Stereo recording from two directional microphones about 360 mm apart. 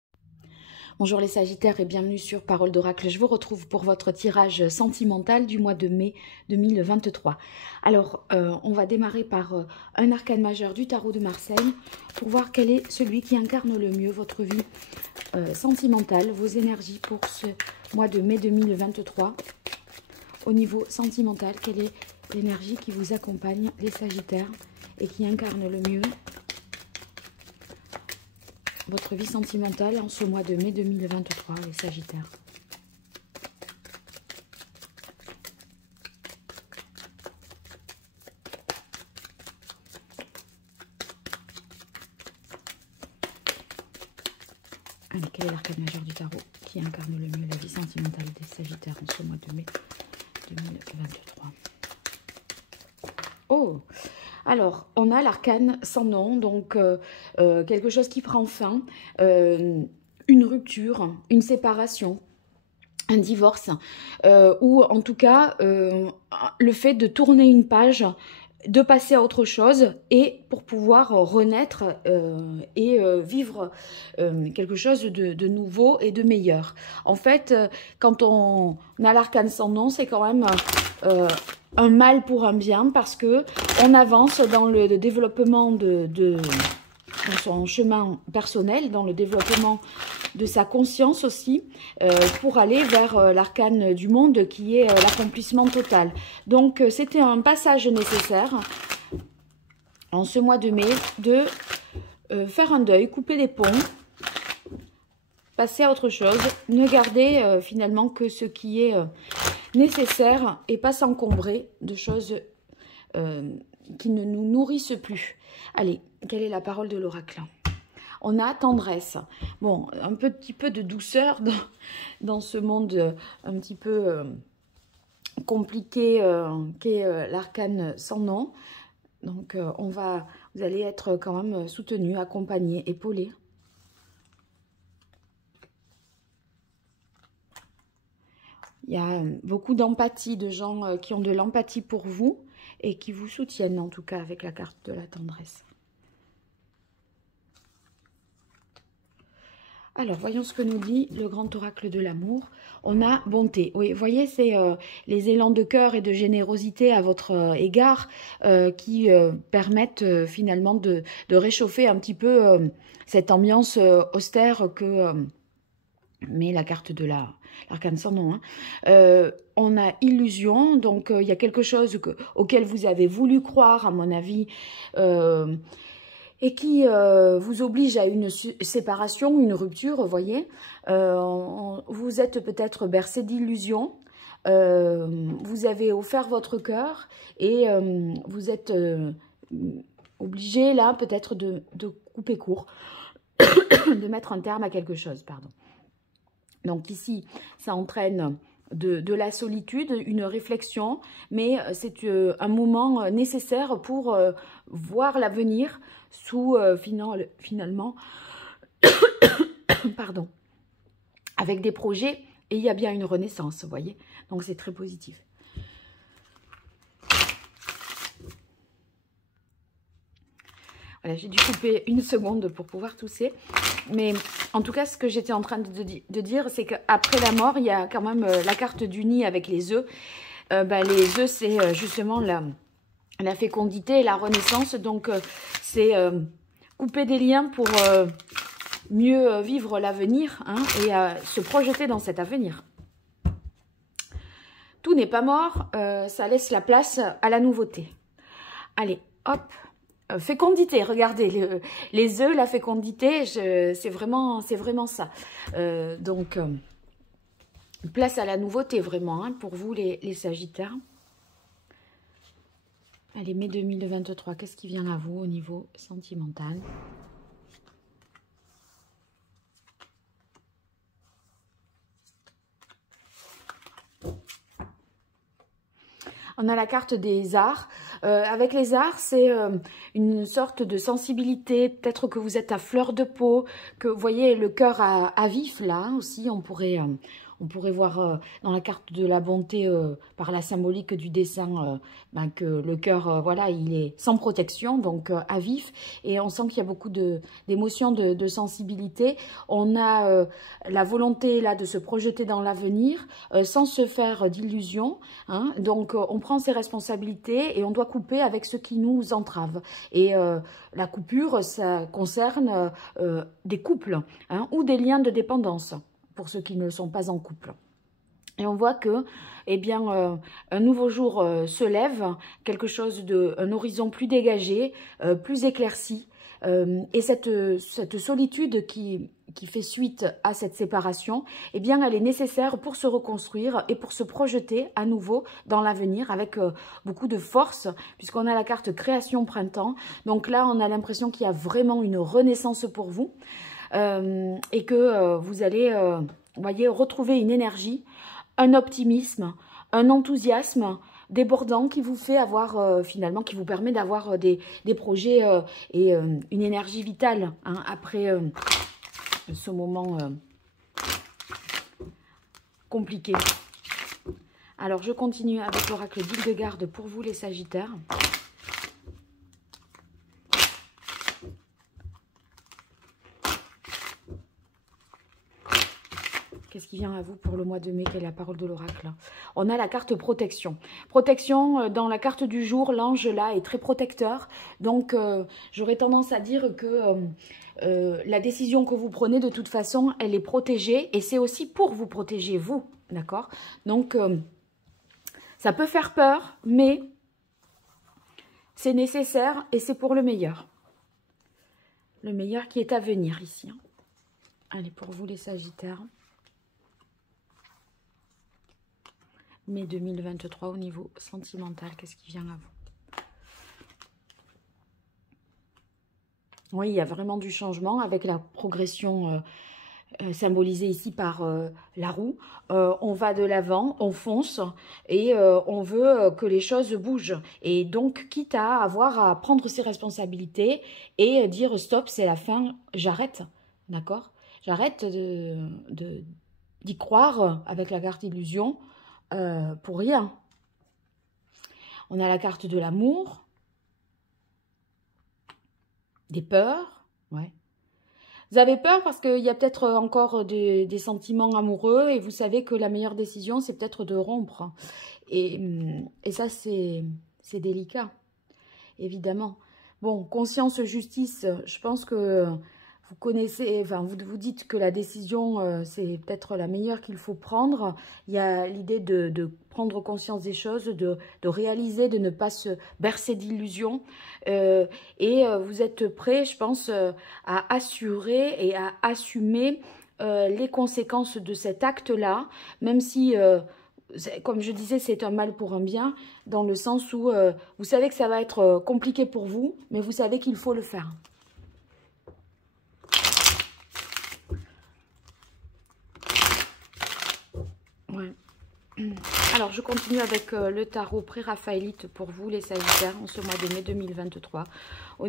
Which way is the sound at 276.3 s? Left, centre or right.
Centre.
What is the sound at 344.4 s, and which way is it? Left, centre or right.
Speech, centre.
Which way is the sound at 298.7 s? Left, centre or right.
Centre.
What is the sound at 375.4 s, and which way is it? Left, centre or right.
Speech, centre.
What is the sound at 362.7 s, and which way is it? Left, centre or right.
Speech, centre.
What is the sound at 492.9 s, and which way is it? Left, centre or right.
Crushing, centre.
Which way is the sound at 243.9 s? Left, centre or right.
Centre.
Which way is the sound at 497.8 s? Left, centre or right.
Centre.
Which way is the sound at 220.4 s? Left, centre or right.
Centre.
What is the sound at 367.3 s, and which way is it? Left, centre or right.
Speech, centre.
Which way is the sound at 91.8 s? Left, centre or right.
Centre.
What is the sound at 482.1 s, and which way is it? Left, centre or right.
Speech, centre.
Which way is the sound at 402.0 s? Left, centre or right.
Centre.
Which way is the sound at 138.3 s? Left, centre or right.
Centre.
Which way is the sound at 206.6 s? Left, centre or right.
Centre.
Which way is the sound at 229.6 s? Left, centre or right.
Centre.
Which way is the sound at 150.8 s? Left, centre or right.
Centre.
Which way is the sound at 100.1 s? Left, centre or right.
Centre.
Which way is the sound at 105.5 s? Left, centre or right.
Centre.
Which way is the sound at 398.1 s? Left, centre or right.
Centre.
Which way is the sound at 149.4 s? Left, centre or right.
Centre.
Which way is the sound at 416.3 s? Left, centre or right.
Centre.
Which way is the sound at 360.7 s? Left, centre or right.
Centre.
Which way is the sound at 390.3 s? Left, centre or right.
Centre.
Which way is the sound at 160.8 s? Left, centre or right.
Right.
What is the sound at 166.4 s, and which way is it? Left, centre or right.
A woman's voice, right.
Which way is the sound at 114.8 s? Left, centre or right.
Centre.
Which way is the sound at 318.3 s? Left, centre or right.
Centre.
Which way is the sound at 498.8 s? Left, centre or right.
Centre.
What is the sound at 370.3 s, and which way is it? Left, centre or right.
Scissors, centre.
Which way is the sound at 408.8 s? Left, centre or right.
Centre.